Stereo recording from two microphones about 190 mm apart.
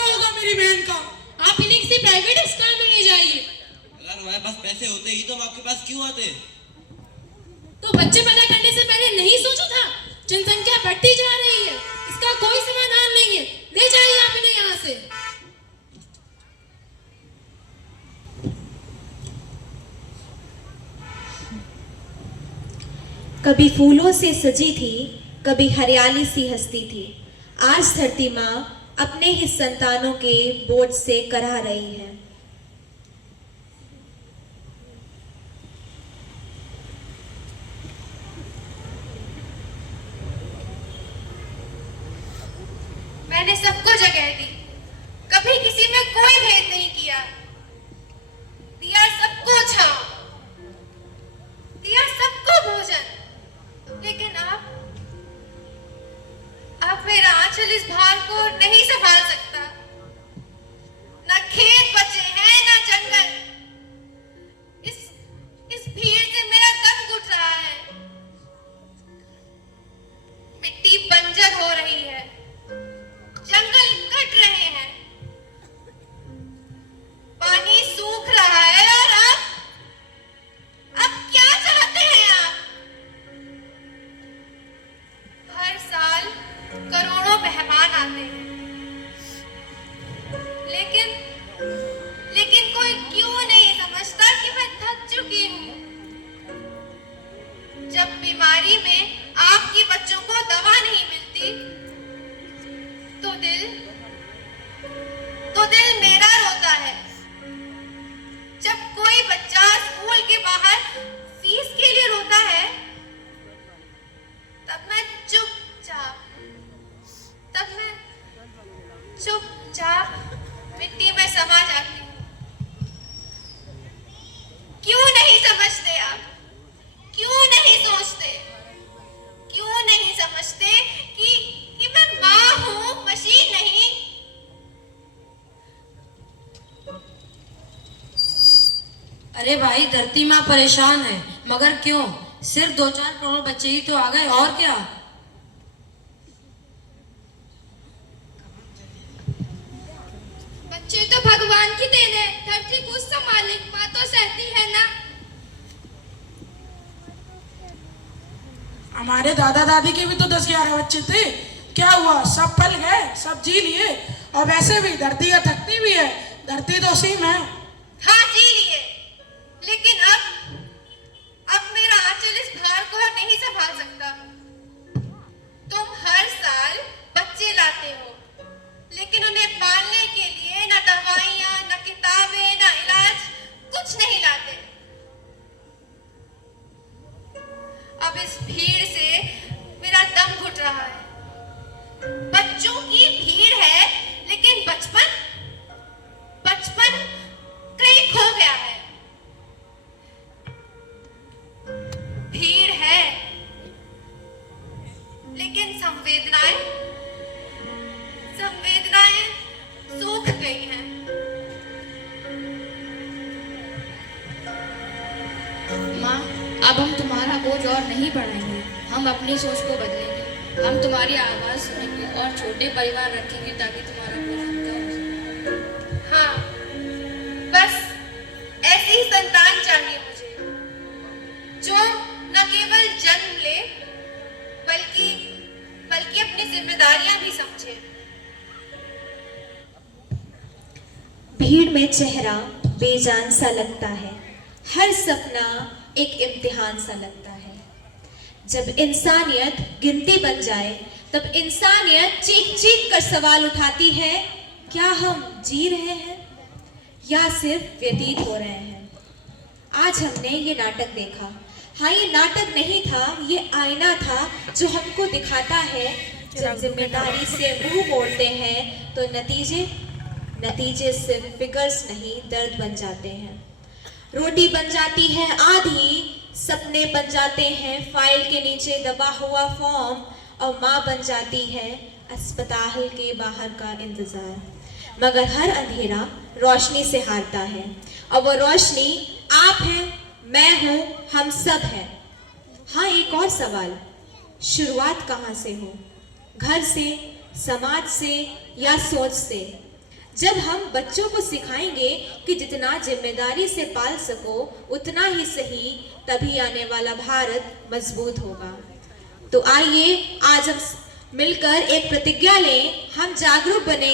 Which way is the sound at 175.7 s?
60° right (ahead or behind).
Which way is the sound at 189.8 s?
60° right (ahead or behind).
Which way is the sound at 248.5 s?
60° right (ahead or behind).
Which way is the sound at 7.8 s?
65° right (ahead or behind).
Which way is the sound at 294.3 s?
65° right (ahead or behind).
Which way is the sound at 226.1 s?
55° right (ahead or behind).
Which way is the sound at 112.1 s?
60° right (ahead or behind).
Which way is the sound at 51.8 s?
65° right (ahead or behind).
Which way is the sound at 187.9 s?
60° right (ahead or behind).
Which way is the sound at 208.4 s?
60° right (ahead or behind).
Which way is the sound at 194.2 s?
60° right (ahead or behind).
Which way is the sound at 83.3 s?
55° right (ahead or behind).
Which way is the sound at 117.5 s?
60° right (ahead or behind).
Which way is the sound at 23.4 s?
60° right (ahead or behind).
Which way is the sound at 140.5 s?
65° right (ahead or behind).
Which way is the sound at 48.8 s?
60° right (ahead or behind).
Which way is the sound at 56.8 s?
60° right (ahead or behind).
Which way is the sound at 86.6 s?
55° right (ahead or behind).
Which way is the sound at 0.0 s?
65° right (ahead or behind).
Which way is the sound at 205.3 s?
60° right (ahead or behind).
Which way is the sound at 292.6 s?
65° right (ahead or behind).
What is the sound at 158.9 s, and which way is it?
A woman's voice, 60° right (ahead or behind).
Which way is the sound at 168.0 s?
60° right (ahead or behind).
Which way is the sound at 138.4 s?
50° right (ahead or behind).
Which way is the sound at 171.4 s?
60° right (ahead or behind).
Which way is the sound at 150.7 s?
60° right (ahead or behind).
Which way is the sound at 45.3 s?
60° right (ahead or behind).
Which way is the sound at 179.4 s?
60° right (ahead or behind).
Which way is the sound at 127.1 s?
60° right (ahead or behind).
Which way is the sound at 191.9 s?
60° right (ahead or behind).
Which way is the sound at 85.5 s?
55° right (ahead or behind).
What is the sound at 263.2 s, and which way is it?
A woman's voice, 55° right (ahead or behind).